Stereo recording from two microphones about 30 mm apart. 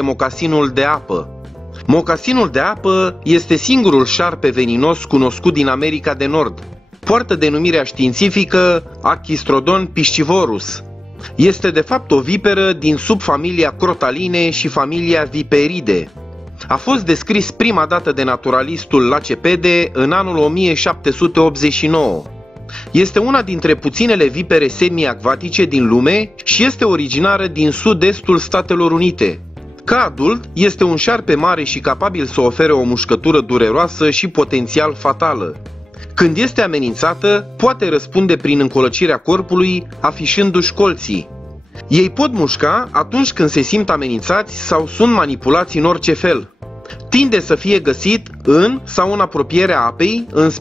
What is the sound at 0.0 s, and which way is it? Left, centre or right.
A man's voice, centre.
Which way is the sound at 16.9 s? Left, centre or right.
Left.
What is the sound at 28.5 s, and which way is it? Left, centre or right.
Speech, left.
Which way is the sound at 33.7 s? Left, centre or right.
Left.